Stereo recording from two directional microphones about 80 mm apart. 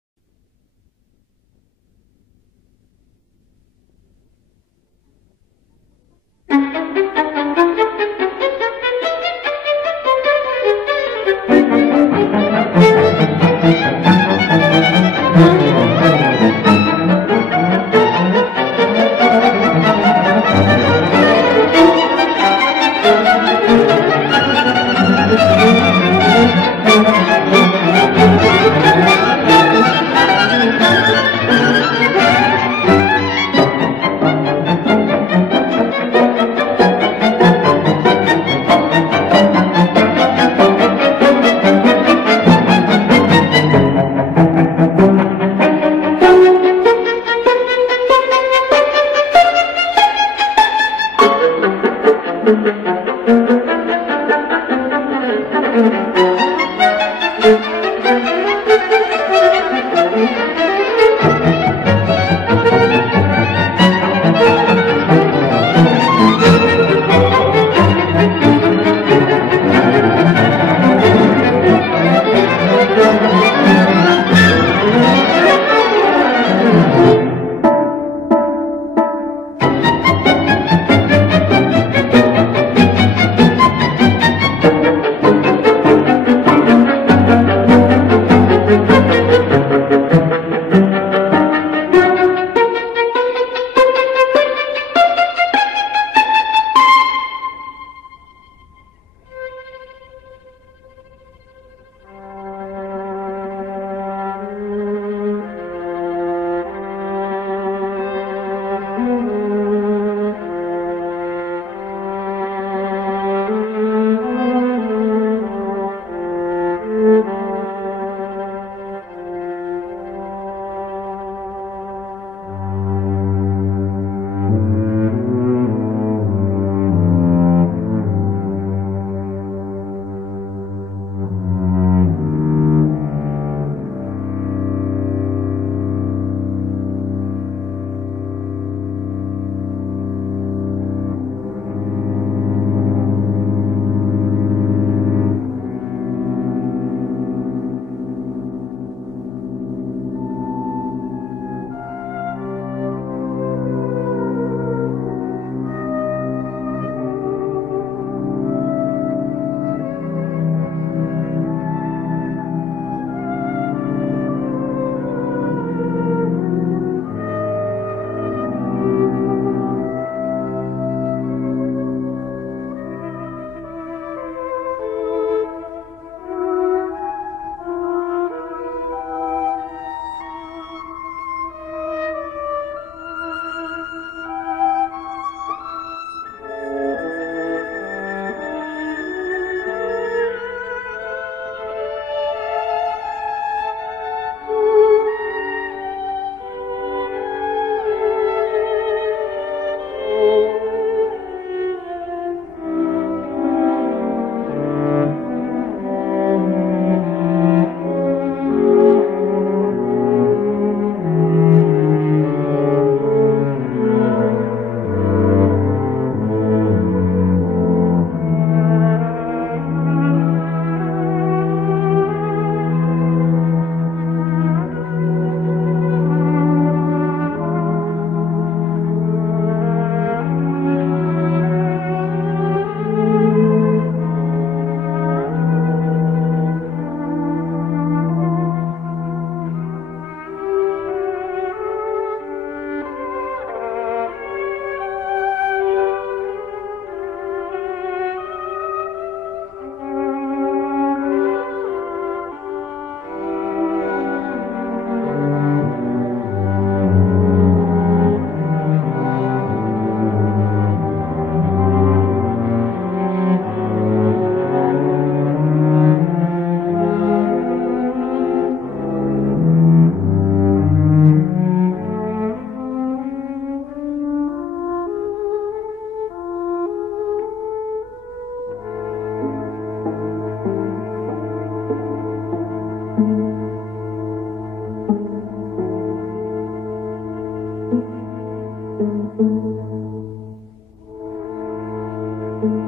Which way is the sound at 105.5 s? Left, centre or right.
Right.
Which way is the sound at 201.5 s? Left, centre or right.
Right.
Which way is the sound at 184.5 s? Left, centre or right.
Right.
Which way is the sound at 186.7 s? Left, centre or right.
Right.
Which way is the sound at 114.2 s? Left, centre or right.
Right.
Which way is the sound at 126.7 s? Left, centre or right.
Right.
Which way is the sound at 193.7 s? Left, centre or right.
Right.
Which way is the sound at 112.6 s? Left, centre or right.
Right.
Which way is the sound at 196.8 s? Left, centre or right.
Right.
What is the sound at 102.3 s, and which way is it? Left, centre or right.
Music, right.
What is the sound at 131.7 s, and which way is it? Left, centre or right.
Music, right.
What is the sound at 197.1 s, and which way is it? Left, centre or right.
Music, right.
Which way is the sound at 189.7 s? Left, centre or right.
Right.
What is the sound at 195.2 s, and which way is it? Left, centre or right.
Music, right.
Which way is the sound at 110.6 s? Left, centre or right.
Right.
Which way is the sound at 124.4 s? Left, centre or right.
Right.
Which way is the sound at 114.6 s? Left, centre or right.
Right.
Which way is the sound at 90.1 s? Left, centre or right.
Right.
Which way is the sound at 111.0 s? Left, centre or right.
Right.